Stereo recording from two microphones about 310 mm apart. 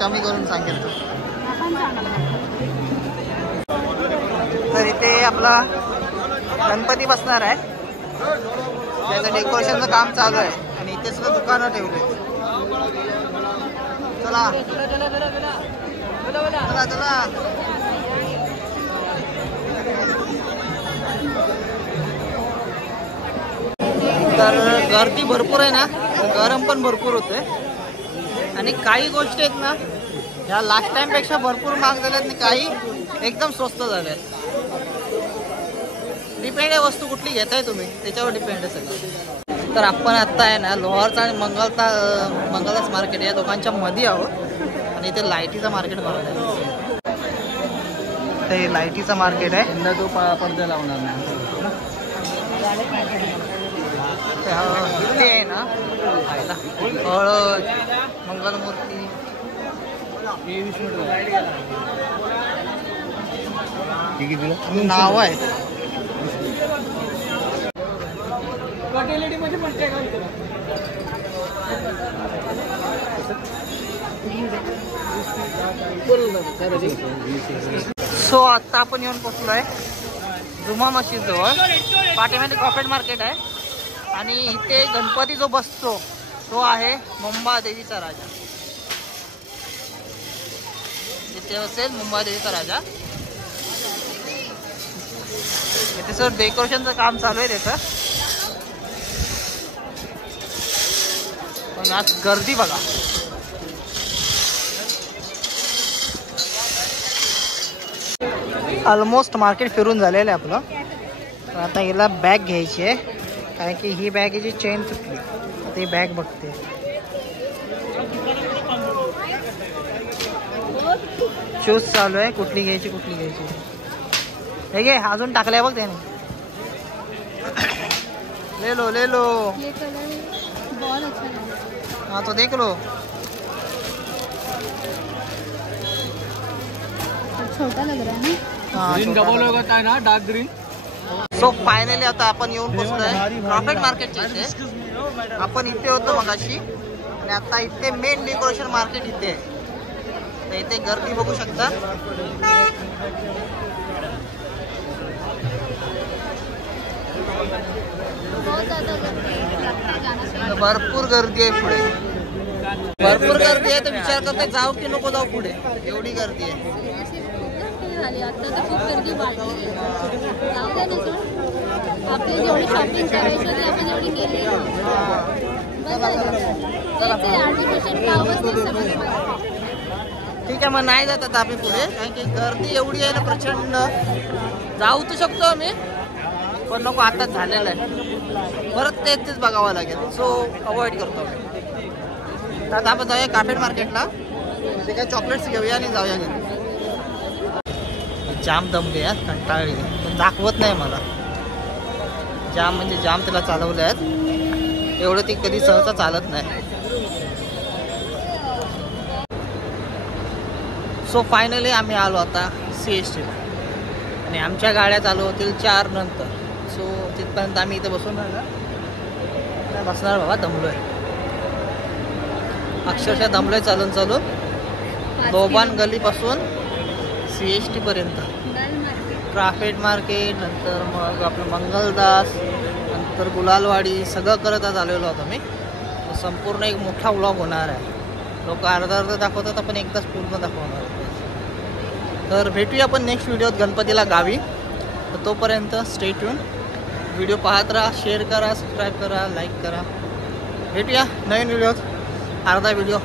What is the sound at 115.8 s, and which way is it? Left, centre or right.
Speech, centre.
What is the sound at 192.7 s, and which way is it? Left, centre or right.
Speech, centre.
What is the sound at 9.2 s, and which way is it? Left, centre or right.
Speech, centre.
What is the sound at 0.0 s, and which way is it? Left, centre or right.
Speech, centre.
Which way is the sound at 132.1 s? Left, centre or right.
Centre.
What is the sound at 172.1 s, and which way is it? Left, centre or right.
Speech, centre.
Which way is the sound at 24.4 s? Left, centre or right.
Centre.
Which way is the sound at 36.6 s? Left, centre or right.
Centre.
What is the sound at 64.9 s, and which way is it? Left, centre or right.
A woman's voice, centre.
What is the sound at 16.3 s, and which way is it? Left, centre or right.
Speech, centre.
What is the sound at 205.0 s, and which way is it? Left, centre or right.
Speech, centre.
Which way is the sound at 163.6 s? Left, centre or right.
Centre.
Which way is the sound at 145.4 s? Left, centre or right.
Centre.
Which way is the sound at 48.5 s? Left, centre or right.
Centre.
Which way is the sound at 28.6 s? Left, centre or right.
Centre.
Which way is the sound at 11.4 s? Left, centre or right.
Centre.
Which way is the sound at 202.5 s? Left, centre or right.
Centre.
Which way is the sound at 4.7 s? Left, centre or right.
Centre.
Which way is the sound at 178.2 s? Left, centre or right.
Left.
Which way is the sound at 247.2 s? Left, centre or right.
Centre.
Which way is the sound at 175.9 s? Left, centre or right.
Centre.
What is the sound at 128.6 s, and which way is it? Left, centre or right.
Speech, centre.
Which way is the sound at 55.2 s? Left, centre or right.
Centre.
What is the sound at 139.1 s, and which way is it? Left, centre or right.
Speech, right.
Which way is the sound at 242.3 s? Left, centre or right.
Centre.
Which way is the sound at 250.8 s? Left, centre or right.
Centre.